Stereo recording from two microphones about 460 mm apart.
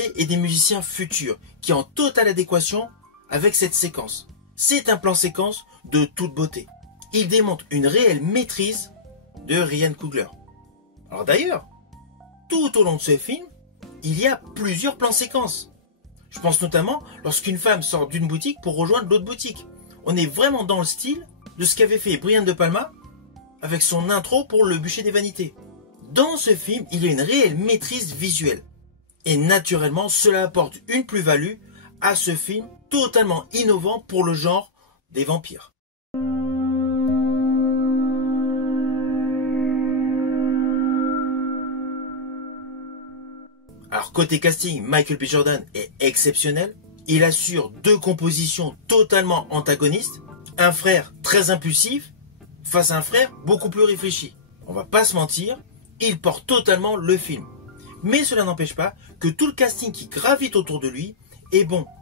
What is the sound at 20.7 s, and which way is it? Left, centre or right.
Speech, right.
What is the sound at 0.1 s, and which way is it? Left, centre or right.
Speech, right.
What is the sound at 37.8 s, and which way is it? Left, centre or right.
Music, centre.